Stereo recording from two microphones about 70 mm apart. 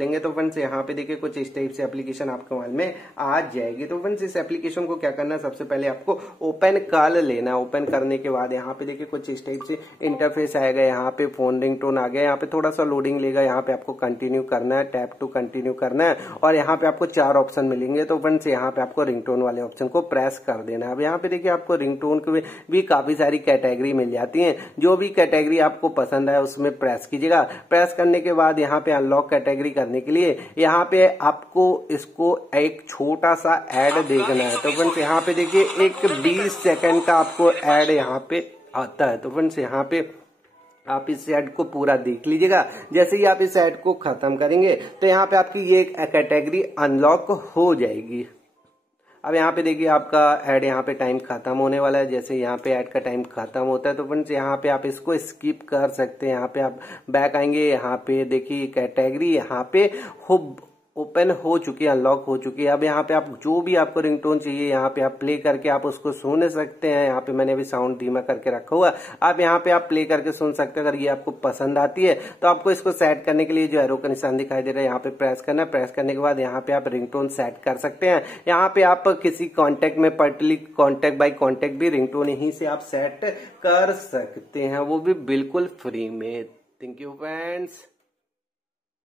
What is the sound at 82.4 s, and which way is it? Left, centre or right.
Speech, left.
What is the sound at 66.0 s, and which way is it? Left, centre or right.
Speech, left.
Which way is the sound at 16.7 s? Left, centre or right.
Left.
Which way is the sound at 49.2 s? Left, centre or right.
Left.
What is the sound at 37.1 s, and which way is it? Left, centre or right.
Speech, left.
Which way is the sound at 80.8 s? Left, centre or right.
Centre.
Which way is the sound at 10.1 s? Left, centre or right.
Left.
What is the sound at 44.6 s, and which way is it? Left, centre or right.
Speech, right.